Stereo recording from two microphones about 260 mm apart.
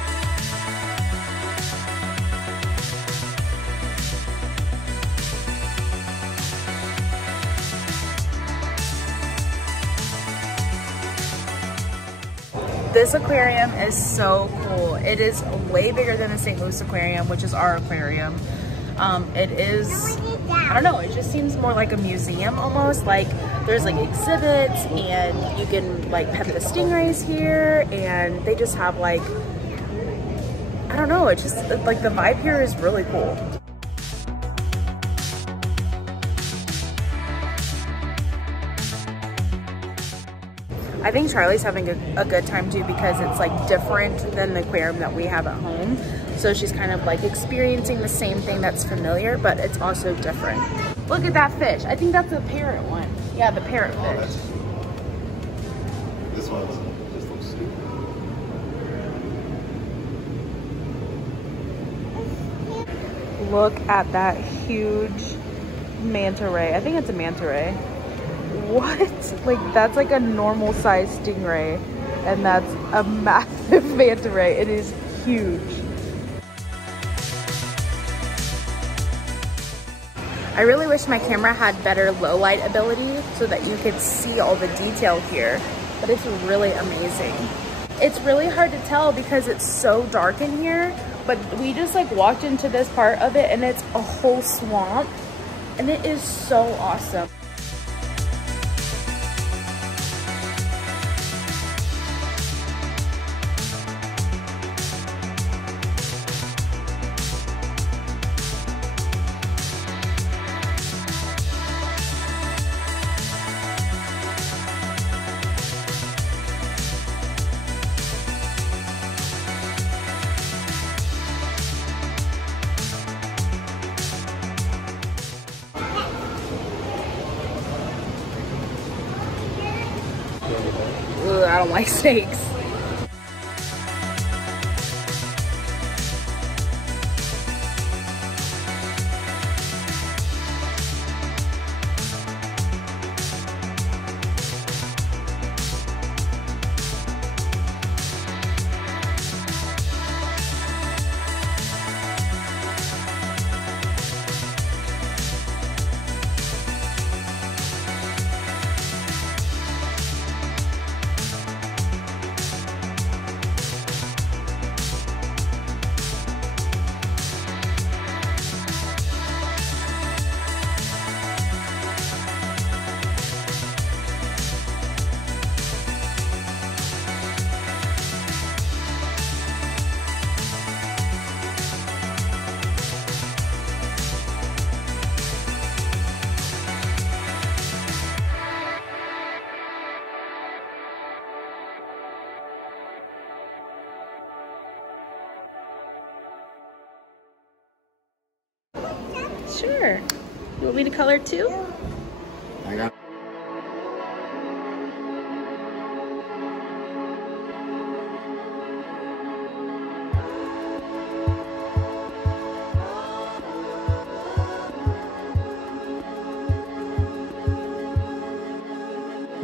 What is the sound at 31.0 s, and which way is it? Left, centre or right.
Speech, centre.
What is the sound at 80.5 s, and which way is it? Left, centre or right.
Speech, centre.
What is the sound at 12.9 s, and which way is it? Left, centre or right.
Speech, centre.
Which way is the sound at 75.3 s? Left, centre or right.
Left.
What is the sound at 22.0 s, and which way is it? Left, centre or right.
Speech, centre.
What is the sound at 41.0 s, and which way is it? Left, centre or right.
Speech, centre.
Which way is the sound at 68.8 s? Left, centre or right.
Centre.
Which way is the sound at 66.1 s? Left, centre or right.
Centre.